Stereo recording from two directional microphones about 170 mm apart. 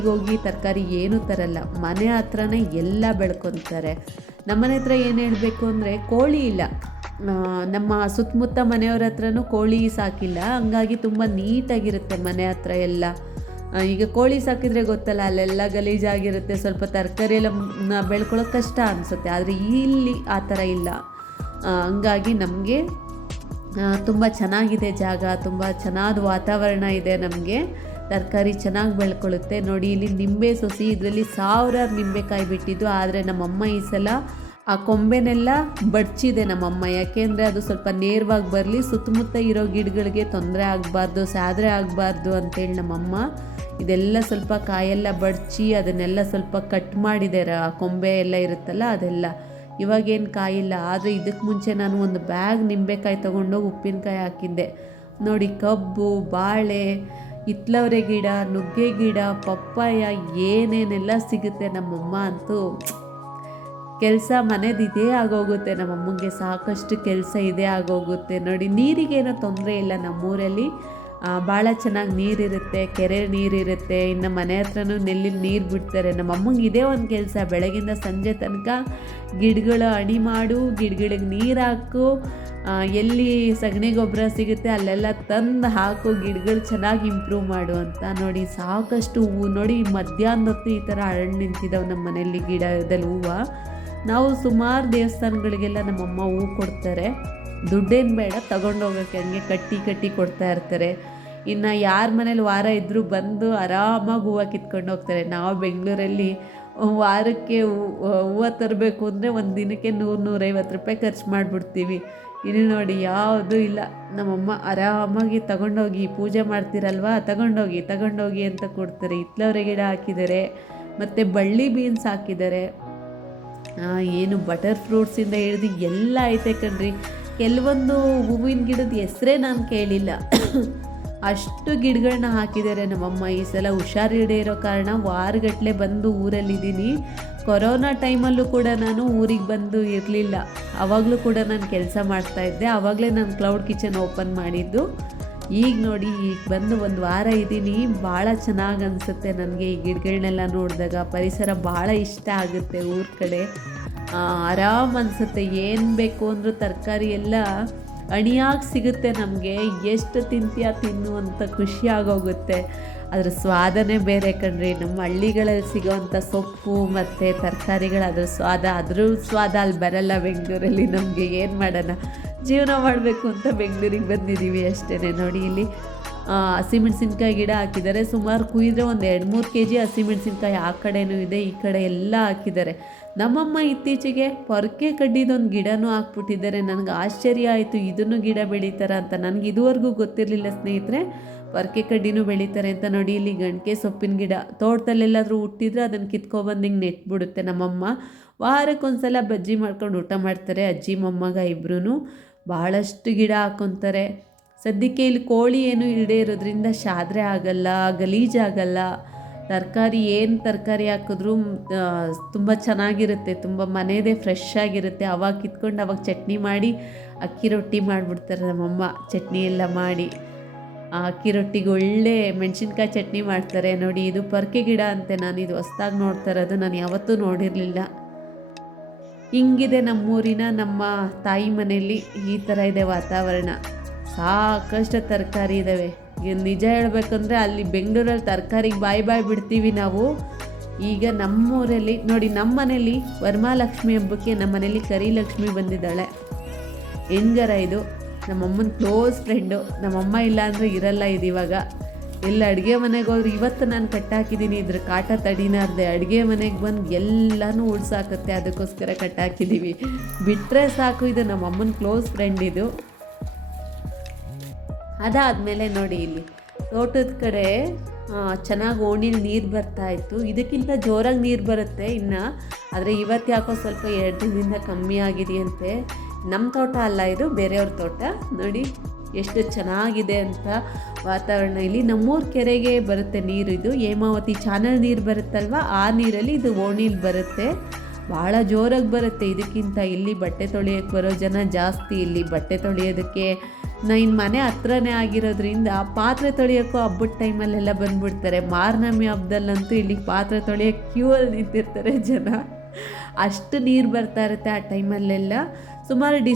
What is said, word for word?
ಹೋಗಿ ತರಕಾರಿ ಏನೂ ತರಲ್ಲ, ಮನೆ ಹತ್ರನೇ ಎಲ್ಲ ಬೆಳ್ಕೊತಾರೆ. ನಮ್ಮನೆ ಹತ್ರ ಏನು ಹೇಳಬೇಕು ಅಂದರೆ ಕೋಳಿ ಇಲ್ಲ, ನಮ್ಮ ಸುತ್ತಮುತ್ತ ಮನೆಯವ್ರ ಹತ್ರನೂ ಕೋಳಿ ಸಾಕಿಲ್ಲ, ಹಂಗಾಗಿ ತುಂಬ ನೀಟಾಗಿರುತ್ತೆ ಮನೆ ಹತ್ರ ಎಲ್ಲ. ಈಗ ಕೋಳಿ ಸಾಕಿದರೆ ಗೊತ್ತಲ್ಲ, ಅಲ್ಲೆಲ್ಲ ಗಲೀಜಾಗಿರುತ್ತೆ, ಸ್ವಲ್ಪ ತರಕಾರಿ ಎಲ್ಲ ಬೆಳ್ಕೊಳ್ಳೋಕೆ ಕಷ್ಟ ಅನಿಸುತ್ತೆ. ಆದರೆ ಇಲ್ಲಿ ಆ ಥರ ಇಲ್ಲ, ಹಂಗಾಗಿ ನಮಗೆ ತುಂಬ ಚೆನ್ನಾಗಿದೆ ಜಾಗ, ತುಂಬ ಚೆನ್ನಾದ ವಾತಾವರಣ ಇದೆ, ನಮಗೆ ತರಕಾರಿ ಚೆನ್ನಾಗಿ ಬೆಳ್ಕೊಳ್ಳುತ್ತೆ. ನೋಡಿ ಇಲ್ಲಿ ನಿಂಬೆ ಸೊಸಿ, ಇದರಲ್ಲಿ ಸಾವಿರಾರು ನಿಂಬೆಕಾಯಿ ಬಿಟ್ಟಿದ್ದು, ಆದರೆ ನಮ್ಮಮ್ಮ ಈ ಸಲ ಆ ಕೊಂಬೆನೆಲ್ಲ ಬಡ್ಚಿದೆ ನಮ್ಮಮ್ಮ. ಯಾಕೆಂದರೆ ಅದು ಸ್ವಲ್ಪ ನೇರವಾಗಿ ಬರಲಿ, ಸುತ್ತಮುತ್ತ ಇರೋ ಗಿಡಗಳಿಗೆ ತೊಂದರೆ ಆಗಬಾರ್ದು, ಸಾದರೆ ಆಗಬಾರ್ದು ಅಂತೇಳಿ ನಮ್ಮಮ್ಮ ಇದೆಲ್ಲ ಸ್ವಲ್ಪ ಕಾಯೆಲ್ಲ ಬಡ್ಚಿ ಅದನ್ನೆಲ್ಲ ಸ್ವಲ್ಪ ಕಟ್ ಮಾಡಿದ್ದಾರೆ. ಆ ಕೊಂಬೆ ಎಲ್ಲ ಇರುತ್ತಲ್ಲ ಅದೆಲ್ಲ. ಇವಾಗೇನು ಕಾಯಿಲ್ಲ, ಆದರೆ ಇದಕ್ಕೆ ಮುಂಚೆ ನಾನು ಒಂದು ಬ್ಯಾಗ್ ನಿಂಬೆಕಾಯಿ ತೊಗೊಂಡೋಗಿ ಉಪ್ಪಿನಕಾಯಿ ಹಾಕಿದ್ದೆ. ನೋಡಿ ಕಬ್ಬು, ಬಾಳೆ, ಹಿತ್ಲವರೆ ಗಿಡ, ನುಗ್ಗೆ ಗಿಡ, ಪಪ್ಪಾಯ ಏನೇನೆಲ್ಲ ಸಿಗುತ್ತೆ. ನಮ್ಮಮ್ಮ ಅಂತೂ ಕೆಲಸ ಮನೆದು ಇದೇ ಆಗೋಗುತ್ತೆ, ನಮ್ಮಮ್ಮಂಗೆ ಸಾಕಷ್ಟು ಕೆಲಸ ಇದೇ ಆಗೋಗುತ್ತೆ. ನೋಡಿ ನೀರಿಗೇನೋ ತೊಂದರೆ ಇಲ್ಲ, ನಮ್ಮೂರಲ್ಲಿ ಭಾಳ ಚೆನ್ನಾಗಿ ನೀರಿರುತ್ತೆ, ಕೆರೆ ನೀರಿರುತ್ತೆ. ಇನ್ನು ಮನೆ ಹತ್ರನೂ ನೆಲ್ಲಿ ನೀರು ಬಿಡ್ತಾರೆ. ನಮ್ಮಮ್ಮಂಗೆ ಇದೇ ಒಂದು ಕೆಲಸ, ಬೆಳಗಿಂದ ಸಂಜೆ ತನಕ ಗಿಡಗಳ ಅಣಿ ಮಾಡು, ಗಿಡಗಳಿಗೆ ನೀರು ಹಾಕು, ಎಲ್ಲಿ ಸಗಣಿ ಗೊಬ್ಬರ ಸಿಗುತ್ತೆ ಅಲ್ಲೆಲ್ಲ ತಂದು ಹಾಕು, ಗಿಡಗಳು ಚೆನ್ನಾಗಿ ಇಂಪ್ರೂವ್ ಮಾಡು ಅಂತ. ನೋಡಿ ಸಾಕಷ್ಟು ಹೂವು, ನೋಡಿ ಮಧ್ಯಾಹ್ನದ ಹೊತ್ತು ಈ ಥರ ಅರಳು ನಿಂತಿದ್ದಾವೆ ನಮ್ಮ ಮನೆಯಲ್ಲಿ ಗಿಡದಲ್ಲಿ ಹೂವು. ನಾವು ಸುಮಾರು ದೇವಸ್ಥಾನಗಳಿಗೆಲ್ಲ ನಮ್ಮಮ್ಮ ಹೂವು ಕೊಡ್ತಾರೆ, ದುಡ್ಡೇನು ಬೇಡ, ತಗೊಂಡೋಗೋಕ್ಕೆ ಹಂಗೆ ಕಟ್ಟಿ ಕಟ್ಟಿ ಕೊಡ್ತಾ ಇರ್ತಾರೆ. ಇನ್ನು ಯಾರ ಮನೇಲಿ ವಾರ ಇದ್ದರೂ ಬಂದು ಆರಾಮಾಗಿ ಹೂವು ಕಿತ್ಕೊಂಡು ಹೋಗ್ತಾರೆ. ನಾವು ಬೆಂಗಳೂರಲ್ಲಿ ವಾರಕ್ಕೆ ಹೂವು ತರಬೇಕು ಅಂದರೆ ಒಂದು ದಿನಕ್ಕೆ ನೂರು ನೂರೈವತ್ತು ರೂಪಾಯಿ ಖರ್ಚು ಮಾಡಿಬಿಡ್ತೀವಿ. ಇಲ್ಲಿ ನೋಡಿ ಯಾವುದೂ ಇಲ್ಲ, ನಮ್ಮಮ್ಮ ಆರಾಮಾಗಿ ತಗೊಂಡೋಗಿ ಪೂಜೆ ಮಾಡ್ತೀರಲ್ವ, ತಗೊಂಡೋಗಿ ತಗೊಂಡೋಗಿ ಅಂತ ಕೊಡ್ತಾರೆ. ಹಿತ್ಲವರೆ ಗಿಡ ಹಾಕಿದ್ದಾರೆ, ಮತ್ತು ಬಳ್ಳಿ ಬೀನ್ಸ್ ಹಾಕಿದ್ದಾರೆ, ಏನು ಬಟರ್ ಫ್ರೂಟ್ಸಿಂದ ಹಿಡಿದು ಎಲ್ಲ ಐತೆ ಕಣ್ರಿ. ಕೆಲವೊಂದು ಹೂವಿನ ಗಿಡದ ಹೆಸರೇ ನಾನು ಕೇಳಿಲ್ಲ, ಅಷ್ಟು ಗಿಡಗಳನ್ನ ಹಾಕಿದ್ದಾರೆ ನಮ್ಮಮ್ಮ. ಈ ಸಲ ಹುಷಾರಿಲ್ಲದೆ ಇರೋ ಕಾರಣ ವಾರಗಟ್ಟಲೆ ಬಂದು ಊರಲ್ಲಿದ್ದೀನಿ. ಕೊರೋನಾ ಟೈಮಲ್ಲೂ ಕೂಡ ನಾನು ಊರಿಗೆ ಬಂದು ಇರಲಿಲ್ಲ, ಆವಾಗಲೂ ಕೂಡ ನಾನು ಕೆಲಸ ಮಾಡ್ತಾಯಿದ್ದೆ. ಆವಾಗಲೇ ನಾನು ಕ್ಲೌಡ್ ಕಿಚನ್ ಓಪನ್ ಮಾಡಿದ್ದು. ಈಗ ನೋಡಿ ಈಗ ಬಂದು ಒಂದು ವಾರ ಇದ್ದೀನಿ, ಭಾಳ ಚೆನ್ನಾಗಿ ಅನಿಸುತ್ತೆ ನನಗೆ ಈ ಗಿಡಗಳನ್ನೆಲ್ಲ ನೋಡಿದಾಗ. ಪರಿಸರ ಭಾಳ ಇಷ್ಟ ಆಗುತ್ತೆ ಊರ ಕಡೆ. ಆರಾಮ್ ಅನಿಸುತ್ತೆ. ಏನು ಬೇಕು ಅಂದರೂ ತರಕಾರಿ ಎಲ್ಲ ಅಣಿಯಾಗಿ ಸಿಗುತ್ತೆ ನಮಗೆ. ಎಷ್ಟು ತಿಂತೀಯ ತಿನ್ನು ಅಂತ ಖುಷಿಯಾಗೋಗುತ್ತೆ. ಅದರ ಸ್ವಾದನೇ ಬೇರೆ ಕಣ್ರಿ. ನಮ್ಮ ಹಳ್ಳಿಗಳಲ್ಲಿ ಸಿಗೋವಂಥ ಸೊಪ್ಪು ಮತ್ತು ತರಕಾರಿಗಳು ಅದ್ರ ಸ್ವಾದ ಅದ್ರ ಸ್ವಾದ ಅಲ್ಲಿ ಬರಲ್ಲ ಬೆಂಗಳೂರಲ್ಲಿ. ನಮಗೆ ಏನು ಮಾಡೋಣ, ಜೀವನ ಮಾಡಬೇಕು ಅಂತ ಬೆಂಗಳೂರಿಗೆ ಬಂದಿದ್ದೀವಿ ಅಷ್ಟೇ. ನೋಡಿ ಇಲ್ಲಿ ಹಸಿಮೆಣ್ಸಿನ್ಕಾಯಿ ಗಿಡ ಹಾಕಿದ್ದಾರೆ. ಸುಮಾರು ಕುಯ್ದರೆ ಒಂದು ಎರಡು ಮೂರು ಕೆ ಜಿ ಹಸಿಮೆಣ್ಸಿನ್ಕಾಯಿ ಆ ಕಡೆನೂ ಇದೆ, ಈ ಕಡೆ ಎಲ್ಲ ಹಾಕಿದ್ದಾರೆ. ನಮ್ಮಮ್ಮ ಇತ್ತೀಚೆಗೆ ಪೊರಕೆ ಕಡ್ಡಿದೊಂದು ಗಿಡನೂ ಹಾಕ್ಬಿಟ್ಟಿದ್ದಾರೆ. ನನಗೆ ಆಶ್ಚರ್ಯ ಆಯಿತು, ಇದನ್ನು ಗಿಡ ಬೆಳೀತಾರೆ ಅಂತ. ನನಗೆ ಇದುವರೆಗೂ ಗೊತ್ತಿರಲಿಲ್ಲ ಸ್ನೇಹಿತರೆ, ಪೊರಕೆ ಕಡ್ಡಿನೂ ಬೆಳೀತಾರೆ ಅಂತ. ನೋಡಿ ಇಲ್ಲಿ ಗಂಟೆ ಸೊಪ್ಪಿನ ಗಿಡ ತೋಟದಲ್ಲೆಲ್ಲಾದರೂ ಹುಟ್ಟಿದ್ರೆ ಅದನ್ನು ಕಿತ್ಕೊಬಂದು ಹಿಂಗೆ ನೆಟ್ಬಿಡುತ್ತೆ ನಮ್ಮಮ್ಮ. ವಾರಕ್ಕೊಂದ್ಸಲ ಬಜ್ಜಿ ಮಾಡ್ಕೊಂಡು ಊಟ ಮಾಡ್ತಾರೆ ಅಜ್ಜಿ ಮೊಮ್ಮಗ ಇಬ್ಬರೂ. ಭಾಳಷ್ಟು ಗಿಡ ಹಾಕ್ಕೊತಾರೆ. ಸದ್ಯಕ್ಕೆ ಇಲ್ಲಿ ಕೋಳಿ ಏನು ಇಲ್ಲದೆ ಇರೋದ್ರಿಂದ ಶಾದ್ರೆ ಆಗಲ್ಲ, ಗಲೀಜಾಗಲ್ಲ. ತರಕಾರಿ ಏನು ತರಕಾರಿ ಹಾಕಿದ್ರೂ ತುಂಬ ಚೆನ್ನಾಗಿರುತ್ತೆ, ತುಂಬ ಮನೆಯದೇ ಫ್ರೆಶ್ ಆಗಿರುತ್ತೆ. ಅವಾಗ ಕಿತ್ಕೊಂಡು ಅವಾಗ ಚಟ್ನಿ ಮಾಡಿ ಅಕ್ಕಿ ರೊಟ್ಟಿ ಮಾಡಿಬಿಡ್ತಾರೆ ನಮ್ಮಮ್ಮ. ಚಟ್ನಿ ಎಲ್ಲ ಮಾಡಿ ಅಕ್ಕಿ ರೊಟ್ಟಿಗೆ ಒಳ್ಳೆ ಮೆಣಸಿನ್ಕಾಯಿ ಚಟ್ನಿ ಮಾಡ್ತಾರೆ. ನೋಡಿ ಇದು ಪೊರಕೆ ಗಿಡ ಅಂತೆ. ನಾನು ಇದು ಹೊಸ್ದಾಗಿ ನೋಡ್ತಾ ಇರೋದು, ನಾನು ಯಾವತ್ತೂ ನೋಡಿರಲಿಲ್ಲ. ಹಿಂಗಿದೆ ನಮ್ಮೂರಿನ ನಮ್ಮ ತಾಯಿ ಮನೆಯಲ್ಲಿ. ಈ ಥರ ಇದೆ ವಾತಾವರಣ. ಸಾಕಷ್ಟು ತರಕಾರಿ ಇದ್ದಾವೆ. ನಿಜ ಹೇಳ್ಬೇಕಂದ್ರೆ ಅಲ್ಲಿ ಬೆಂಗಳೂರಲ್ಲಿ ತರಕಾರಿಗೆ ಬಾಯಿ ಬಾಯಿ ಬಿಡ್ತೀವಿ ನಾವು. ಈಗ ನಮ್ಮೂರಲ್ಲಿ ನೋಡಿ, ನಮ್ಮ ಮನೇಲಿ ವರಮಹಾಲಕ್ಷ್ಮಿ ಹಬ್ಬಕ್ಕೆ ನಮ್ಮ ಮನೇಲಿ ಕರಿಲಕ್ಷ್ಮಿ ಬಂದಿದ್ದಾಳೆ. ಹೆಂಗರ ಇದು ನಮ್ಮಮ್ಮನ ಕ್ಲೋಸ್ ಫ್ರೆಂಡು. ನಮ್ಮಮ್ಮ ಇಲ್ಲ ಅಂದರೆ ಇರಲ್ಲ ಇದು. ಇವಾಗ ಎಲ್ಲ ಅಡುಗೆ ಮನೆಗೆ ಹೋದ್ರೆ ಇವತ್ತು ನಾನು ಕಟ್ಟಾಕಿದ್ದೀನಿ, ಇದ್ರ ಕಾಟ ತಡಿನಾರ್ದೆ. ಅಡುಗೆ ಮನೆಗೆ ಬಂದು ಎಲ್ಲನೂ ಉಳ್ಸಾಕತ್ತೆ, ಅದಕ್ಕೋಸ್ಕರ ಕಟ್ಟಾಕಿದ್ದೀವಿ. ಬಿಟ್ಟರೆ ಸಾಕು. ಇದು ನಮ್ಮಮ್ಮನ ಕ್ಲೋಸ್ ಫ್ರೆಂಡ್ ಇದು. ಅದಾದಮೇಲೆ ನೋಡಿ ಇಲ್ಲಿ ತೋಟದ ಕಡೆ ಚೆನ್ನಾಗಿ ಓಣಿಲಿ ನೀರು ಬರ್ತಾಯಿತ್ತು. ಇದಕ್ಕಿಂತ ಜೋರಾಗಿ ನೀರು ಬರುತ್ತೆ ಇನ್ನು, ಆದರೆ ಇವತ್ತು ಯಾಕೋ ಸ್ವಲ್ಪ ಎರಡು ದಿನದಿಂದ ಕಮ್ಮಿ ಆಗಿದೆಯಂತೆ. ನಮ್ಮ ತೋಟ ಅಲ್ಲ ಇದು, ಬೇರೆಯವ್ರ ತೋಟ. ನೋಡಿ ಎಷ್ಟು ಚೆನ್ನಾಗಿದೆ ಅಂತ ವಾತಾವರಣ. ಇಲ್ಲಿ ನಮ್ಮೂರ ಕೆರೆಗೆ ಬರುತ್ತೆ ನೀರು. ಇದು ಹೇಮಾವತಿ ಚಾನಲ್ ನೀರು ಬರುತ್ತಲ್ವ, ಆ ನೀರಲ್ಲಿ ಇದು ಓಣಿಲಿ ಬರುತ್ತೆ. ಭಾಳ ಜೋರಾಗಿ ಬರುತ್ತೆ. ಇದಕ್ಕಿಂತ ಇಲ್ಲಿ ಬಟ್ಟೆ ತೊಳೆಯೋಕ್ಕೆ ಬರೋ ಜನ ಜಾಸ್ತಿ. ಇಲ್ಲಿ ಬಟ್ಟೆ ತೊಳೆಯೋದಕ್ಕೆ ನಾನು ಮನೆ ಹತ್ರನೇ ಆಗಿರೋದ್ರಿಂದ ಪಾತ್ರೆ ತೊಳೆಯೋಕ್ಕೂ ಹಬ್ಬದ ಟೈಮಲ್ಲೆಲ್ಲ ಬಂದುಬಿಡ್ತಾರೆ. ಮಾರ್ನಮಿ ಹಬ್ಬದಲ್ಲಂತೂ ಇಲ್ಲಿ ಪಾತ್ರೆ ತೊಳೆಯೋಕ್ಕೆ ಕ್ಯೂ ಅಲ್ಲಿ ನಿಂತಿರ್ತಾರೆ ಜನ. ಅಷ್ಟು ನೀರು ಬರ್ತಾ ಇರುತ್ತೆ ಆ ಟೈಮಲ್ಲೆಲ್ಲ. ಸುಮಾರು ಡಿ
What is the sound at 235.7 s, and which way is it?
A woman's voice, 10° right (ahead or behind).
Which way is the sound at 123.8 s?
10° right (ahead or behind).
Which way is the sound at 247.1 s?
15° right (ahead or behind).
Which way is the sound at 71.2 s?
15° right (ahead or behind).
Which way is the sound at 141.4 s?
5° right (ahead or behind).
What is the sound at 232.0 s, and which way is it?
A woman's voice, centre (ahead or behind).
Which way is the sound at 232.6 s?
15° right (ahead or behind).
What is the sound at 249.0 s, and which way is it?
A woman's voice, 15° right (ahead or behind).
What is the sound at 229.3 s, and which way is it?
A woman's voice, 10° right (ahead or behind).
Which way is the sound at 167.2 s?
15° right (ahead or behind).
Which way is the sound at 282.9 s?
15° right (ahead or behind).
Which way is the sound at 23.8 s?
20° right (ahead or behind).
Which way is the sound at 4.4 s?
20° right (ahead or behind).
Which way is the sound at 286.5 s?
5° right (ahead or behind).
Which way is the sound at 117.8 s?
15° right (ahead or behind).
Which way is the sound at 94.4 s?
10° right (ahead or behind).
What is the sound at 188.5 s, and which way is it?
Speech, 10° right (ahead or behind).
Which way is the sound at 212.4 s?
5° right (ahead or behind).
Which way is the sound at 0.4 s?
20° right (ahead or behind).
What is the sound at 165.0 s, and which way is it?
A woman's voice, centre (ahead or behind).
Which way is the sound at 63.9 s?
10° right (ahead or behind).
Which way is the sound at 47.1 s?
10° right (ahead or behind).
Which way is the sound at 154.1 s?
10° right (ahead or behind).